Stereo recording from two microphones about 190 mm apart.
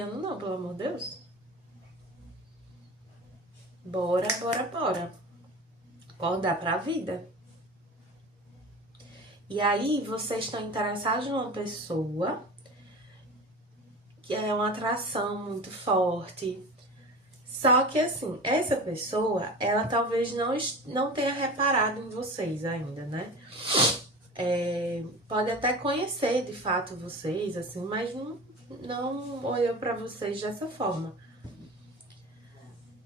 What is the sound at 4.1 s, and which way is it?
Speech, 25° right (ahead or behind).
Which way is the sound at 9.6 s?
25° right (ahead or behind).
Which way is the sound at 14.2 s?
25° right (ahead or behind).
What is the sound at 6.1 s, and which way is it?
Speech, 25° right (ahead or behind).